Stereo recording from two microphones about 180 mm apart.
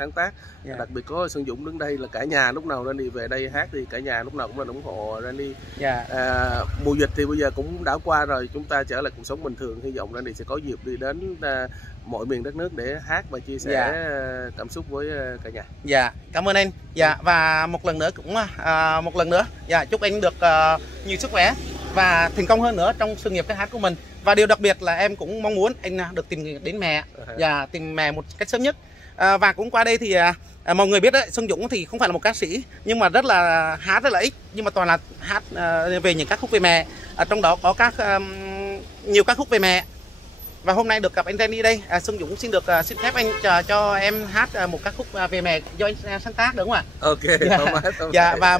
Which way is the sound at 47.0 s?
20° left (ahead or behind).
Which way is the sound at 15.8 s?
5° right (ahead or behind).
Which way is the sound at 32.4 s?
5° right (ahead or behind).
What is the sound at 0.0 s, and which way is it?
Speech, 15° left (ahead or behind).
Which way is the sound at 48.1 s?
5° right (ahead or behind).